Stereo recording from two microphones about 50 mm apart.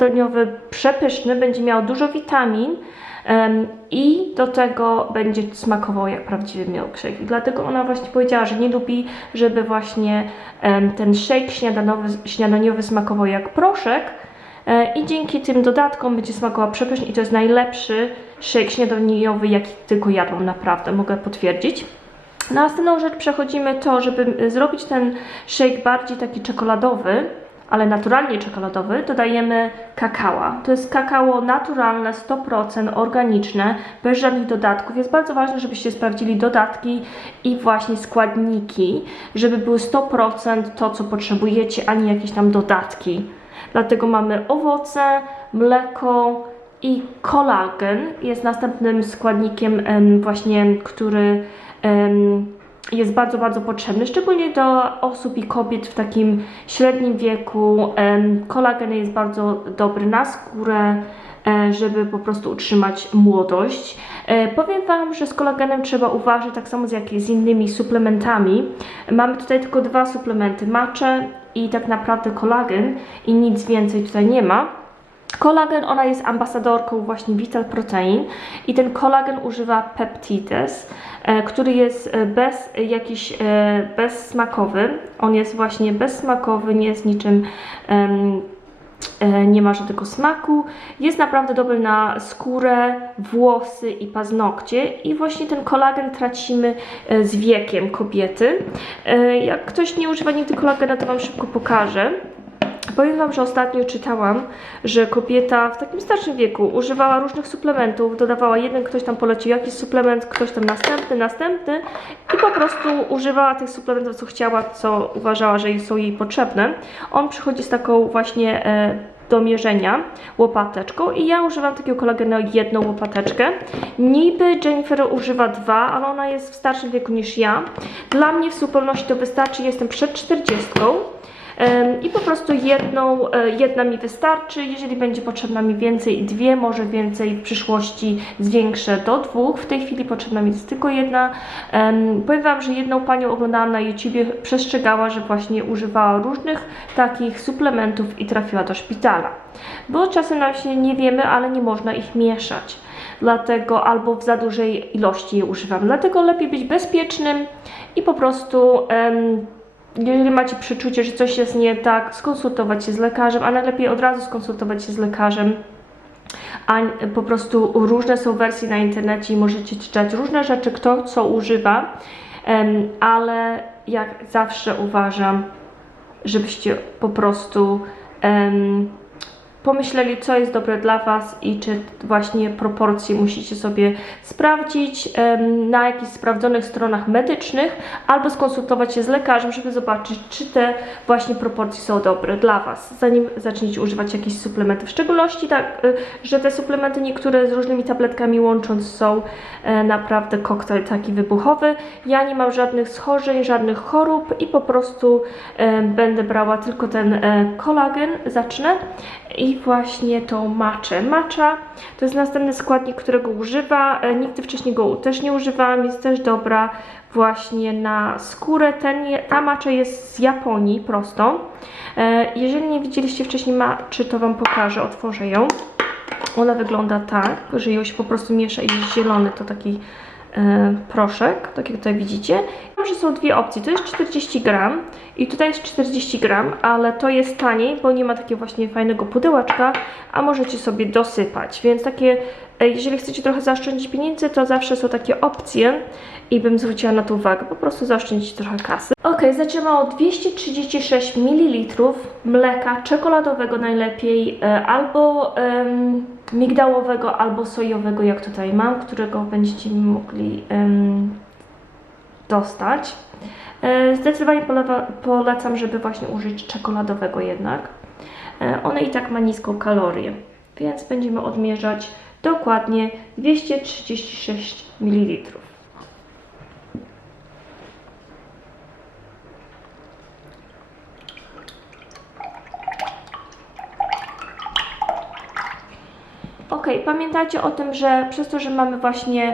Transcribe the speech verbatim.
tygodniowy, przepyszny, będzie miał dużo witamin um, i do tego będzie smakował jak prawdziwy milkshake. I dlatego ona właśnie powiedziała, że nie lubi, żeby właśnie um, ten shake śniadaniowy, śniadaniowy smakował jak proszek, i dzięki tym dodatkom będzie smakował przepysznie i to jest najlepszy shake śniadaniowy, jaki tylko jadłam, naprawdę, mogę potwierdzić. Następną rzecz przechodzimy to, żeby zrobić ten shake bardziej taki czekoladowy, ale naturalnie czekoladowy, dodajemy kakao. To jest kakao naturalne, sto procent organiczne, bez żadnych dodatków. Jest bardzo ważne, żebyście sprawdzili dodatki i właśnie składniki, żeby były sto procent to, co potrzebujecie, a nie jakieś tam dodatki. Dlatego mamy owoce, mleko i kolagen. Jest następnym składnikiem właśnie, który jest bardzo, bardzo potrzebny, szczególnie do osób i kobiet w takim średnim wieku. Kolagen jest bardzo dobry na skórę, żeby po prostu utrzymać młodość. Powiem Wam, że z kolagenem trzeba uważać tak samo jak z innymi suplementami. Mamy tutaj tylko dwa suplementy, matcha i tak naprawdę kolagen i nic więcej tutaj nie ma. Kolagen, ona jest ambasadorką właśnie Vital Protein i ten kolagen używa peptides, e, który jest bez jakiś, e, bezsmakowy. On jest właśnie bezsmakowy, nie jest niczym, e, e, nie ma żadnego smaku. Jest naprawdę dobry na skórę, włosy i paznokcie i właśnie ten kolagen tracimy e, z wiekiem kobiety. E, jak ktoś nie używa nigdy kolagena, to Wam szybko pokażę. Powiem Wam, że ostatnio czytałam, że kobieta w takim starszym wieku używała różnych suplementów, dodawała jeden, ktoś tam polecił jakiś suplement, ktoś tam następny, następny i po prostu używała tych suplementów, co chciała, co uważała, że są jej potrzebne. On przychodzi z taką właśnie e, do mierzenia łopateczką i ja używam takiego kolagenu jedną łopateczkę. Niby Jennifer używa dwa, ale ona jest w starszym wieku niż ja. Dla mnie w zupełności to wystarczy, jestem przed czterdziestką. I po prostu jedną, jedna mi wystarczy, jeżeli będzie potrzebna mi więcej, dwie, może więcej w przyszłości zwiększę do dwóch. W tej chwili potrzebna mi jest tylko jedna. Um, powiem Wam, że jedną panią oglądałam na YouTubie, przestrzegała, że właśnie używała różnych takich suplementów i trafiła do szpitala. Bo czasem nam się nie wiemy, ale nie można ich mieszać. Dlatego albo w za dużej ilości je używam. Dlatego lepiej być bezpiecznym i po prostu... Um, jeżeli macie przeczucie, że coś jest nie tak, skonsultować się z lekarzem, a najlepiej od razu skonsultować się z lekarzem. A po prostu różne są wersje na internecie i możecie czytać różne rzeczy, kto co używa, um, ale jak zawsze uważam, żebyście po prostu um, pomyśleli, co jest dobre dla Was i czy właśnie proporcje musicie sobie sprawdzić um, na jakichś sprawdzonych stronach medycznych albo skonsultować się z lekarzem, żeby zobaczyć, czy te właśnie proporcje są dobre dla Was, zanim zaczniecie używać jakichś suplementów. W szczególności tak, że te suplementy niektóre z różnymi tabletkami łącząc są e, naprawdę koktajl taki wybuchowy. Ja nie mam żadnych schorzeń, żadnych chorób i po prostu e, będę brała tylko ten e, kolagen, zacznę. I właśnie tą matchę. Matcha to jest następny składnik, którego używa. Nigdy wcześniej go też nie używałam. Jest też dobra właśnie na skórę. Ten, ta matcha jest z Japonii prosto. Jeżeli nie widzieliście wcześniej matchy, to Wam pokażę. Otworzę ją. Ona wygląda tak, że ją się po prostu miesza i jest zielony. To taki e, proszek, tak jak tutaj widzicie. Wiem, że są dwie opcje. To jest czterdzieści gram i tutaj jest czterdzieści gram, ale to jest taniej, bo nie ma takiego właśnie fajnego pudełeczka, a możecie sobie dosypać. Więc takie, jeżeli chcecie trochę zaoszczędzić pieniędzy, to zawsze są takie opcje i bym zwróciła na to uwagę, po prostu zaoszczędzić trochę kasy. Ok, zaczynamy od dwieście trzydzieści sześć mililitrów mleka czekoladowego najlepiej, albo um, migdałowego, albo sojowego, jak tutaj mam, którego będziecie mogli um, dostać. Zdecydowanie polewa, polecam, żeby właśnie użyć czekoladowego jednak. One i tak ma niską kalorię, więc będziemy odmierzać dokładnie dwieście trzydzieści sześć mililitrów. Ok, pamiętajcie o tym, że przez to, że mamy właśnie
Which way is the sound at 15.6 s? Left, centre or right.
Centre.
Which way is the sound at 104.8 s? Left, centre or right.
Centre.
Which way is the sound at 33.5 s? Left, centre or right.
Right.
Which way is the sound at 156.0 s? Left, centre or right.
Left.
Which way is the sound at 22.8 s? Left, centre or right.
Left.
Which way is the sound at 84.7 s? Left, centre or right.
Centre.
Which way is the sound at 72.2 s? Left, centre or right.
Right.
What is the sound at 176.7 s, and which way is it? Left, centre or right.
A woman's voice, centre.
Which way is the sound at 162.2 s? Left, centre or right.
Centre.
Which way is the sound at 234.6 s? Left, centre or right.
Centre.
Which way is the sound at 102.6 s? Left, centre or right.
Right.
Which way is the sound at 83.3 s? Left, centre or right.
Right.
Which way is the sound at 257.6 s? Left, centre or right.
Right.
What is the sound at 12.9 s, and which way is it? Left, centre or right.
Speech, right.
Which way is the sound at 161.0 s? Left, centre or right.
Centre.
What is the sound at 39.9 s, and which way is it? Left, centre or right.
A woman's voice, right.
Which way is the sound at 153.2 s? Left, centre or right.
Right.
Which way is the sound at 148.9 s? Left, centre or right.
Left.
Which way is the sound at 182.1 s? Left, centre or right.
Centre.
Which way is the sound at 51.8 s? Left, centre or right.
Centre.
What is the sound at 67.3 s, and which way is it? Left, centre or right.
A woman's voice, right.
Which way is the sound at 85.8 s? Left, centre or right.
Right.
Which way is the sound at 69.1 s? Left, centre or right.
Centre.